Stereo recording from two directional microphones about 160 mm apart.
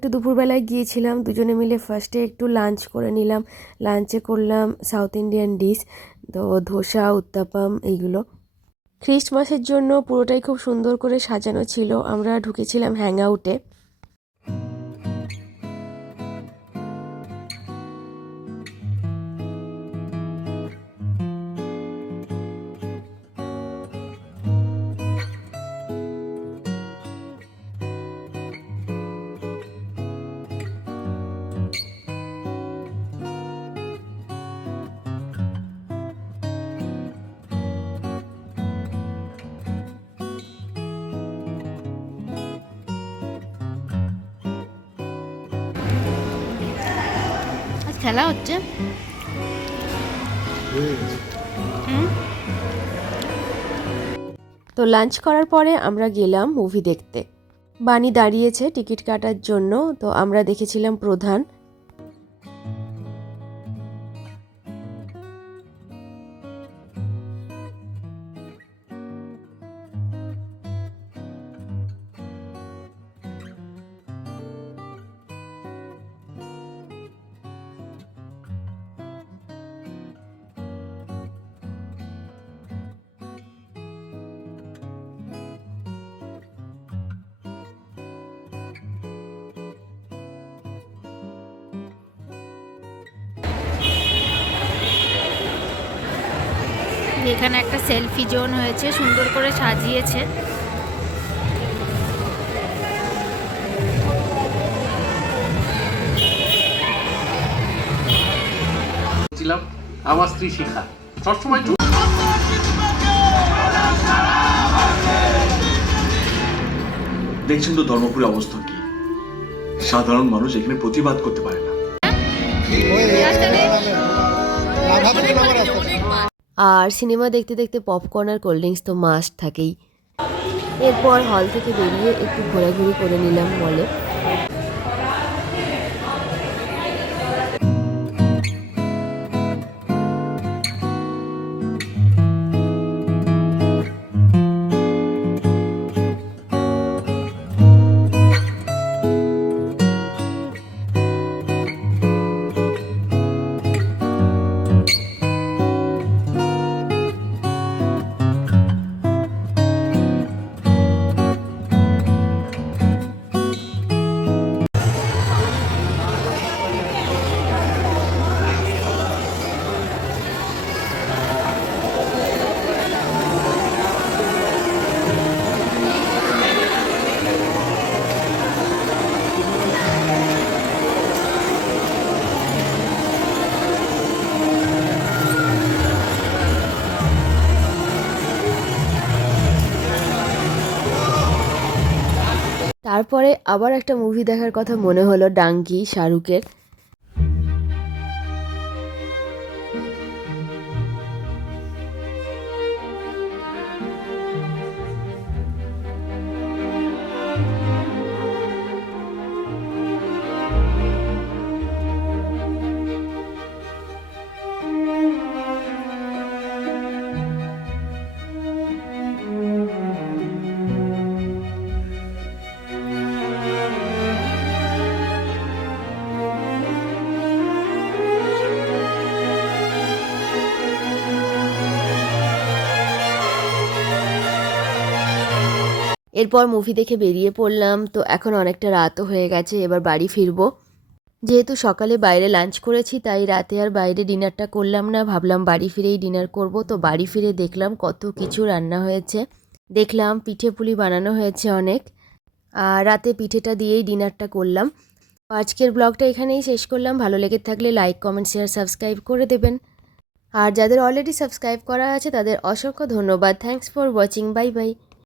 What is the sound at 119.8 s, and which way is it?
A man's voice, 5° left (ahead or behind).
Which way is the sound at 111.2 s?
20° left (ahead or behind).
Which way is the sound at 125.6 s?
90° left.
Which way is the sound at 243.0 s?
30° right (ahead or behind).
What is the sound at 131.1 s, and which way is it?
Speech, 20° right (ahead or behind).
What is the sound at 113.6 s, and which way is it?
Music, centre (ahead or behind).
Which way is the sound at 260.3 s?
25° right (ahead or behind).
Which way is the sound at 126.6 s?
30° right (ahead or behind).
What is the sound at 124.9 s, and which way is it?
Speech, 55° right (ahead or behind).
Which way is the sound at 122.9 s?
55° right (ahead or behind).